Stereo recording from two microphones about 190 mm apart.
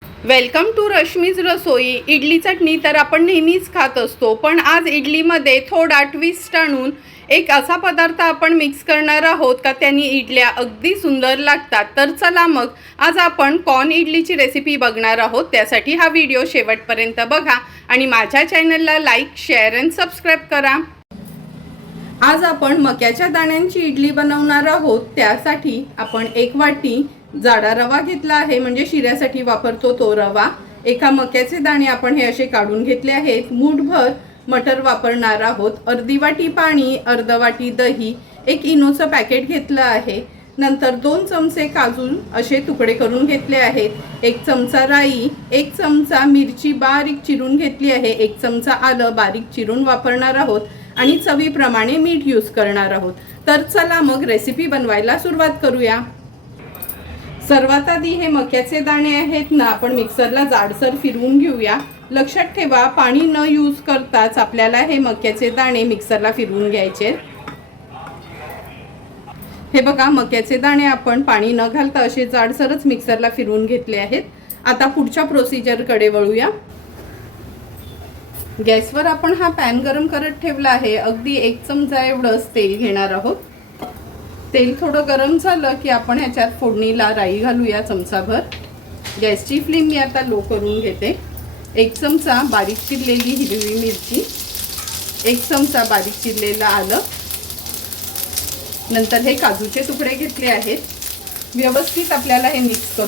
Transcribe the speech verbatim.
Welcome to Rashmi's रसोई। इडली चटणी तर आपण नेहमीच खात असतो, पण आज इडलीमध्ये थोडा ट्विस्ट आणून एक असा पदार्थ आपण मिक्स करणार आहोत का त्यांनी इडल्या अगदी सुंदर लागतात। तर चला मग आज आपण कॉर्न इडलीची रेसिपी बघणार आहोत। त्यासाठी हा व्हिडिओ शेवटपर्यंत बघा आणि माझ्या चॅनलला लाईक, शेअर अँड सबस्क्राइब करा। आज आपण मक्याच्या दाण्यांची इडली बनवणार आहोत। त्यासाठी आपण एक वाटी जाडा रवा घेतला आहे, म्हणजे शिऱ्यासाठी वापरतो तो रवा। एका मक्याचे दाणे आपण हे असे काढून घेतले आहेत। मूठभर मटर वापरणार आहोत। अर्धी वाटी पाणी, अर्ध वाटी दही, एक इनोचं पॅकेट घेतलं आहे। नंतर दोन चमचे काजू असे तुकडे करून घेतले आहेत। एक चमचा राई, एक चमचा मिरची बारीक चिरून घेतली आहे, एक चमचा आलं बारीक चिरून वापरणार आहोत आणि चवीप्रमाणे मीठ यूज करणार आहोत। तर चला मग रेसिपी बनवायला सुरुवात करूया। सर्वात आधी हे मक्याचे दाणे आहेत ना, आपण मिक्सरला जाडसर फिरवून घेऊया। लक्षात ठेवा, पाणी न यूज करताच आपल्याला हे मक्याचे दाणे मिक्सरला फिरवून घ्यायचे। हे बघा, मक्याचे दाणे आपण पाणी न घालता असे जाडसरच मिक्सरला फिरवून घेतले आहेत। आता पुढच्या प्रोसिजरकडे वळूया। गॅसवर आपण हा पॅन गरम करत ठेवला आहे। अगदी एक चमचा एवढंच तेल घेणार आहोत। तेल थोडं गरम झालं की आपण ह्याच्यात फोडणीला राई घालूया चमचाभर। गॅसची फ्लेम मी आता लो करून घेते। एक चमचा बारीक चिरलेली हिरवी मिरची, एक चमचा बारीक चिरलेलं आलं, नंतर हे काजूचे तुकडे घेतले आहेत। व्यवस्थित आपल्याला हे मिक्स करून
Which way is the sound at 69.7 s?
70° left (ahead or behind).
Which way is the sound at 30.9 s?
70° left (ahead or behind).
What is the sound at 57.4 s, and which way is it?
A woman's voice, 65° left (ahead or behind).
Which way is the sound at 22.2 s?
65° left (ahead or behind).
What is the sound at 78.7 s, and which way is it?
A woman's voice, 50° left (ahead or behind).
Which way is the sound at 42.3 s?
70° left (ahead or behind).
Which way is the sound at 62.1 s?
60° left (ahead or behind).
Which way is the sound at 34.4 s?
70° left (ahead or behind).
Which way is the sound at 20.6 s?
Centre (ahead or behind).